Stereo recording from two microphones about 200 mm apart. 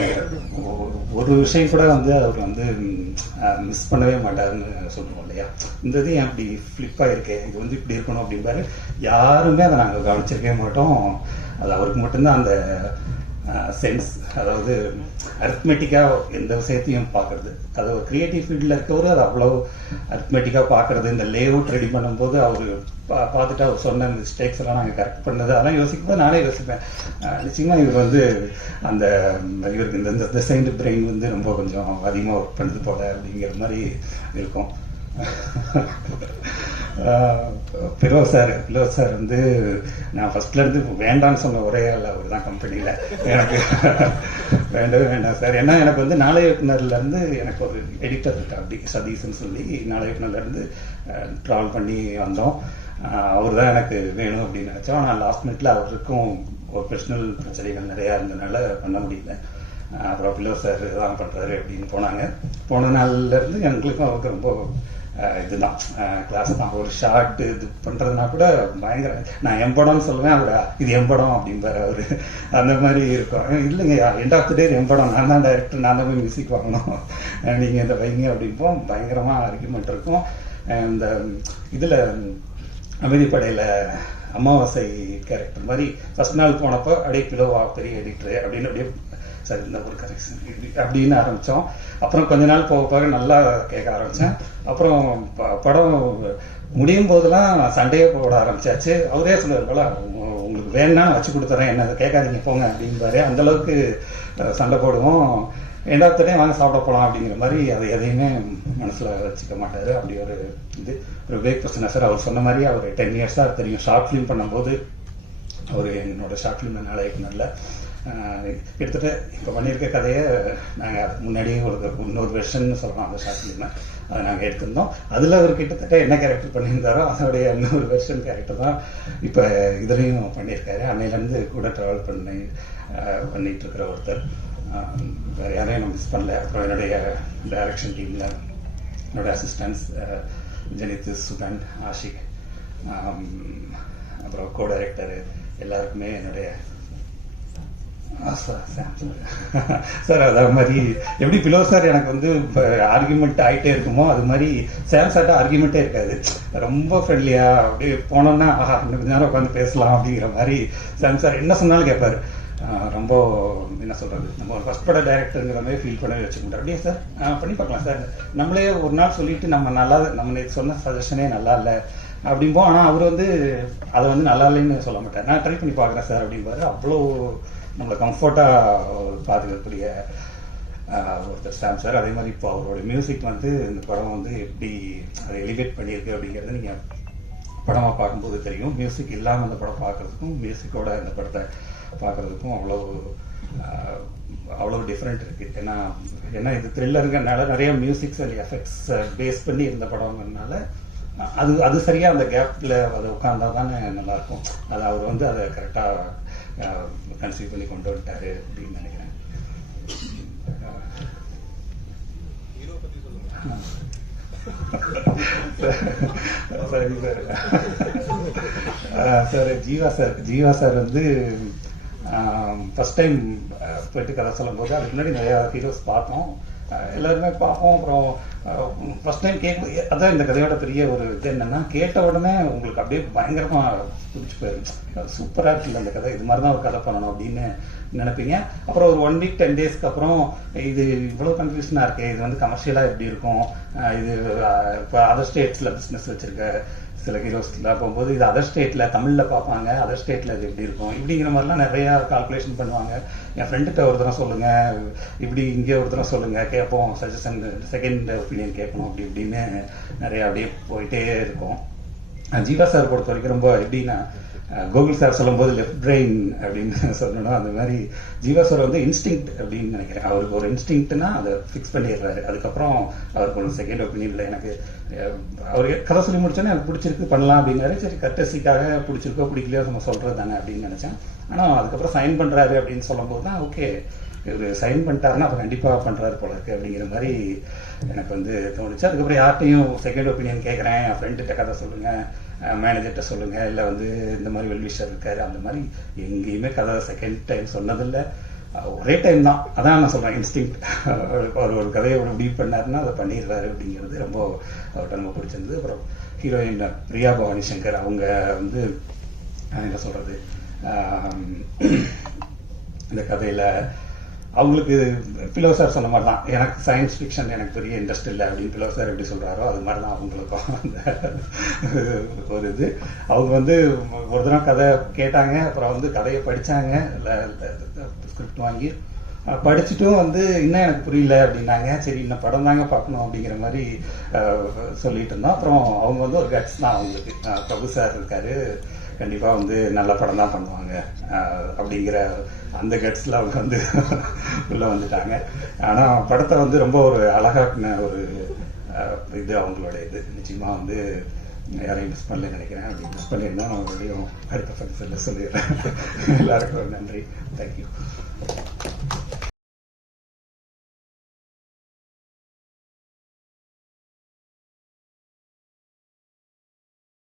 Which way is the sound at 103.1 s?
50° right (ahead or behind).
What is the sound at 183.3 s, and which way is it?
A man's voice, 55° right (ahead or behind).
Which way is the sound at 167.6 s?
50° right (ahead or behind).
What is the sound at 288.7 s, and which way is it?
Speech, 50° right (ahead or behind).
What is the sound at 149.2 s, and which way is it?
A man's voice, 50° right (ahead or behind).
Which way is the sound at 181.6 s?
50° right (ahead or behind).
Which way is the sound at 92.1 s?
50° right (ahead or behind).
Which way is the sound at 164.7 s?
50° right (ahead or behind).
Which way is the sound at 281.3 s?
50° right (ahead or behind).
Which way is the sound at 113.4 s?
50° right (ahead or behind).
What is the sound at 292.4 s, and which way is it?
Speech, 55° right (ahead or behind).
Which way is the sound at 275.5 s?
50° right (ahead or behind).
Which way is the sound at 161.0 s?
50° right (ahead or behind).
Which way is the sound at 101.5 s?
50° right (ahead or behind).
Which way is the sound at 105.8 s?
50° right (ahead or behind).